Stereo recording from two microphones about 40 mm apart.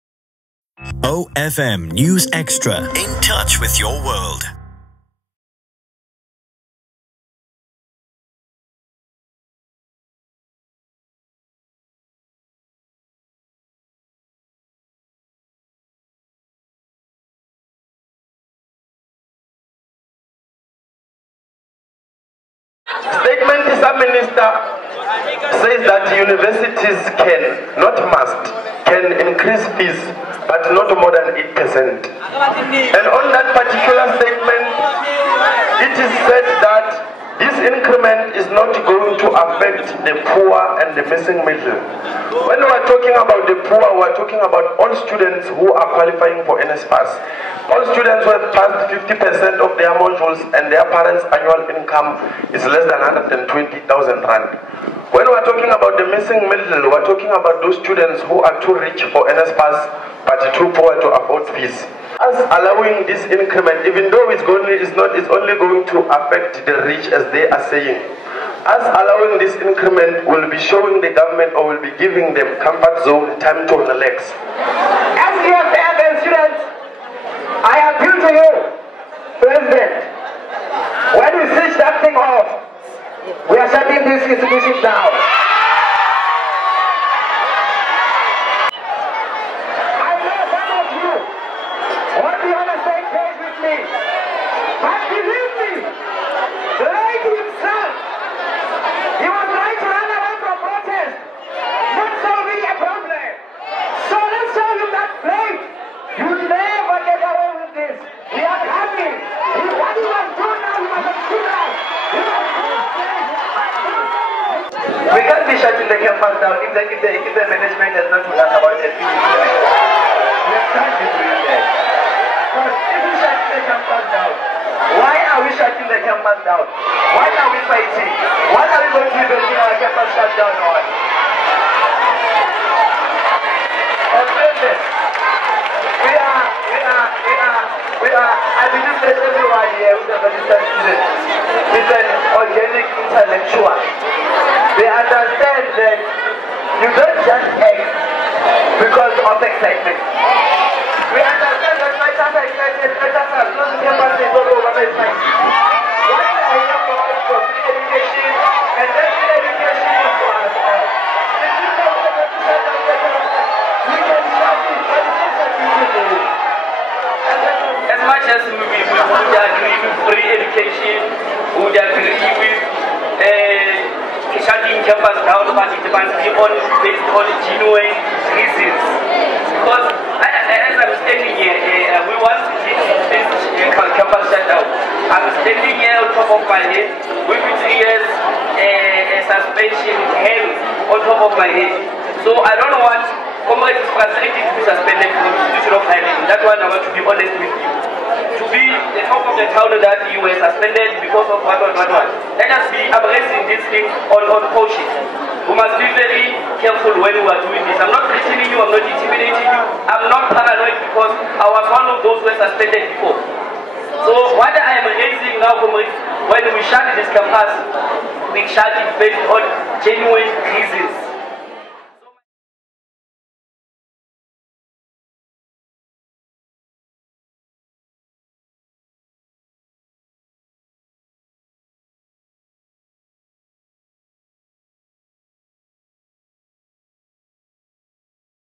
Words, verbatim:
O F M News Extra. In touch with your world. Statement is a minister says that universities can, not must, can increase fees, but not more than eight percent. And on that particular statement, it is said that this increment is not going to affect the poor and the missing middle. When we are talking about the poor, we are talking about all students who are qualifying for N S F A S. All students who have passed fifty percent of their modules and their parents' annual income is less than one hundred twenty thousand rand. When we are talking about the missing middle, we are talking about those students who are too rich for N S F A S but too poor to afford fees. Us allowing this increment, even though it's, going, it's, not, it's only going to affect the rich as they are saying, us allowing this increment will be showing the government or will be giving them comfort zone, time to relax. As we have been students, I appeal to you, President, when we switch that thing off, we are shutting this institution down. I know some of you want to be on the same page with me, but believe me, Blake himself, he was trying to run away from protest, not solving a problem. So let's show you that Blake, you never get away with this. We are coming. What you must do now, you must do now. You must do We can't be shutting the campus down if the, if the, if the management has not told us about the P D C. We can't be doing that. Because if we shut the campus down, why are we shutting the campus down? Why are we fighting? Why are we going to be building our campus shut down or what? And business. We are, we are, we are, we are, I believe that everyone here who is a registered student is an organic intellectual. They understand that you don't just act because of excitement. We understand that my child is excited, my child is not campus, they don't know what is fine. What I have for us for free education, and that free education is for us all. If you don't want to shut down the campus, we can shut it, but it's not that easy to do. As much as we would agree with free education, we would agree with uh, shutting campus down, but it depends on based on genuine reasons. Because as I'm standing here, uh, we want this, this uh, campus shut down. I'm standing here on top of my head with three years uh, a suspension hell on top of my head. So I don't want comrades frustrated to be suspended from the institution of Highland. That one I want to be honest with you. To be the top of the town that you were suspended because of what, what, what, what. Let us be abracing this thing on, on caution. We must be very careful when we are doing this. I'm not threatening you, I'm not intimidating you, I'm not paranoid because I was one of those who were suspended before. So what I am raising now, when we shut this campus, we shut it based on genuine reasons.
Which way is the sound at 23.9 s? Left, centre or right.
Centre.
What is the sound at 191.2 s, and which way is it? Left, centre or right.
A man's voice, centre.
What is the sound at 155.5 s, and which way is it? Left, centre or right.
Chatter, left.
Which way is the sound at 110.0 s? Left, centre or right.
Centre.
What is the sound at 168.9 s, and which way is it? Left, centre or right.
Chatter, centre.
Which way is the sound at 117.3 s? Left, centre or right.
Centre.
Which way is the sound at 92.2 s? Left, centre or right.
Centre.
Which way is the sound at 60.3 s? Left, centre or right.
Centre.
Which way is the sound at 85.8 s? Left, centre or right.
Centre.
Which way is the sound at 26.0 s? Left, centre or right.
Centre.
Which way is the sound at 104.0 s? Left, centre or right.
Centre.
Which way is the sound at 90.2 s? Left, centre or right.
Centre.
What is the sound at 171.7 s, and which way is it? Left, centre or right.
A man's voice, centre.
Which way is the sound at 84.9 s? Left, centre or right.
Centre.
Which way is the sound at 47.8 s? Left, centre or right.
Centre.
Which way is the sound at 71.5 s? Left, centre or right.
Centre.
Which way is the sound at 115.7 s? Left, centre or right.
Centre.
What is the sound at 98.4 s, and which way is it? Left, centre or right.
Chatter, centre.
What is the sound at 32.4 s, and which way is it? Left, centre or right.
A man's voice, left.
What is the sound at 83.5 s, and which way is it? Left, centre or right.
A man's voice, centre.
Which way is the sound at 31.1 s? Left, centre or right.
Centre.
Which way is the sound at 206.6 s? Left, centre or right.
Centre.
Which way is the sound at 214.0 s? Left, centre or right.
Centre.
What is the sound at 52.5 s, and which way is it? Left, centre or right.
A man's voice, centre.